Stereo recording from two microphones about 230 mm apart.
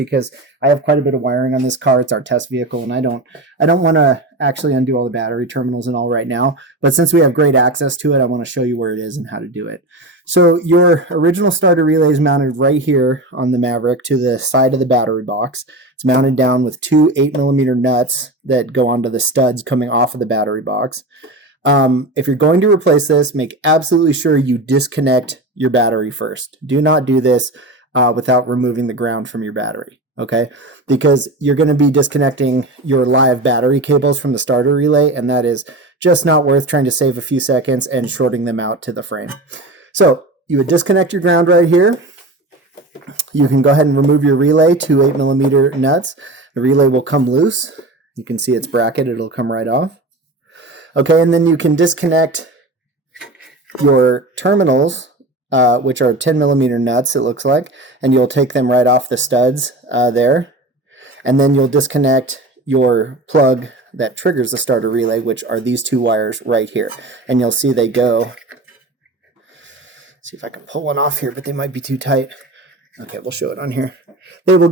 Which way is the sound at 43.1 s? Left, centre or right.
Right.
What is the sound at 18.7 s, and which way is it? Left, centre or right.
Speech, right.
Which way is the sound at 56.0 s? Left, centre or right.
Right.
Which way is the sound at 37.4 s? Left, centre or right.
Right.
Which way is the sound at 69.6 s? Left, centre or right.
Right.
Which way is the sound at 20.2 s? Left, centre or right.
Right.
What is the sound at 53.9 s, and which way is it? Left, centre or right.
Speech, right.